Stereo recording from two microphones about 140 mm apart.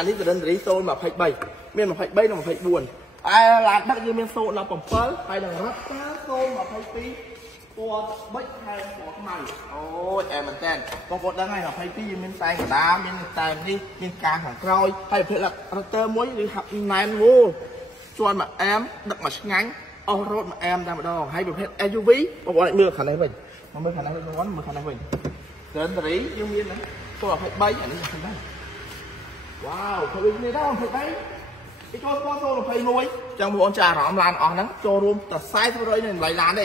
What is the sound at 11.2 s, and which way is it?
Speech, centre (ahead or behind).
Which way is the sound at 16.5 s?
5° left (ahead or behind).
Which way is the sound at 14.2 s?
Centre (ahead or behind).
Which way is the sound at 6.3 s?
Centre (ahead or behind).